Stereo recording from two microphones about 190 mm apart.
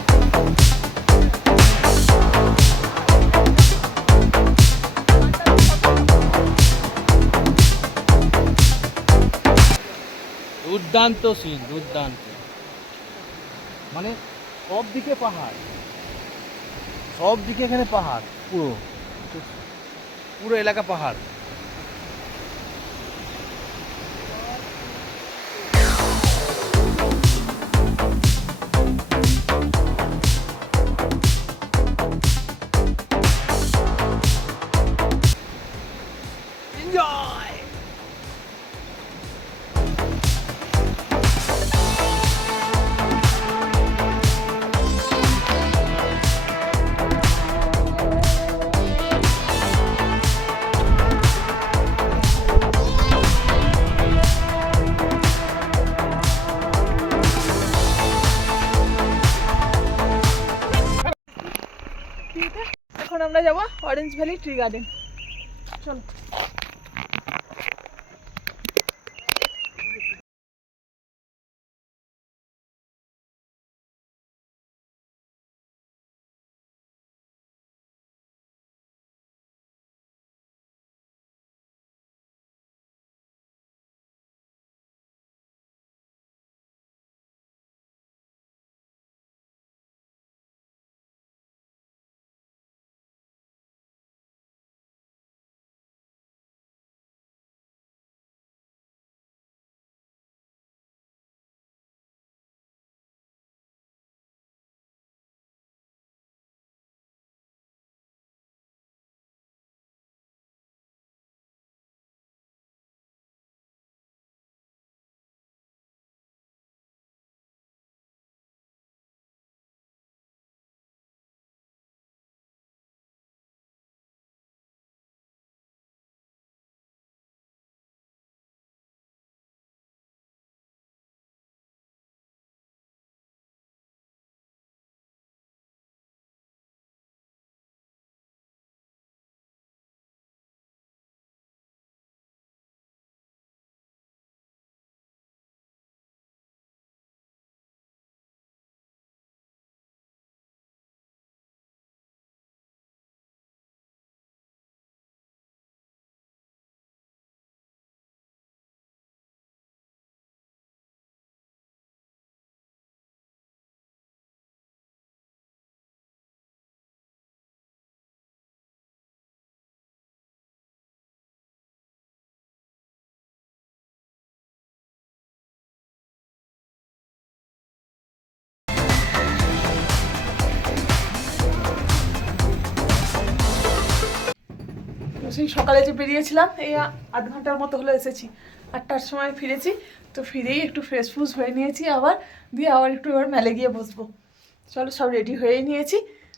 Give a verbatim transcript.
দুর্দান্ত সিন, দুর্দান্ত, মানে সব দিকে পাহাড়, সব দিকে এখানে পাহাড়, পুরো পুরো এলাকা পাহাড়। এখন আমরা যাবো অরেঞ্জ ভ্যালি ট্রি গার্ডেন। চলো। সেই সকালে যে বেরিয়েছিলাম এই আধ ঘন্টার মতো হলো এসেছি, আটটার সময় ফিরেছি। তো ফিরেই একটু ফ্রেশ ফ্রুশ হয়ে নিয়েছি আবার, দিয়ে আবার একটু এবার মেলে গিয়ে বসবো। চলো, সব রেডি হয়ে নিয়েছি,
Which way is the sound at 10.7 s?
30° left (ahead or behind).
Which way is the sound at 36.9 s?
Centre (ahead or behind).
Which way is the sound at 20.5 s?
Centre (ahead or behind).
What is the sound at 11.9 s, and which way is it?
Speech, 30° left (ahead or behind).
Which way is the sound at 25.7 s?
Centre (ahead or behind).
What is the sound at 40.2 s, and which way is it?
Music, centre (ahead or behind).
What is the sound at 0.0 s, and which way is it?
Music, centre (ahead or behind).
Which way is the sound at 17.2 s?
15° left (ahead or behind).